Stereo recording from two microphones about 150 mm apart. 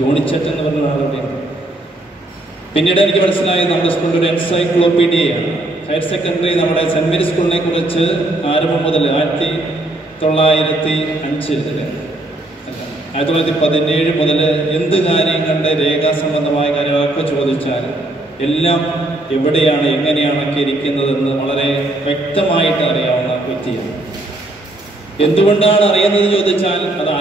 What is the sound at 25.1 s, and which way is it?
A man's voice, 40° left (ahead or behind).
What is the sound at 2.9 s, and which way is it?
A man's voice, 35° left (ahead or behind).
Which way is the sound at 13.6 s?
40° left (ahead or behind).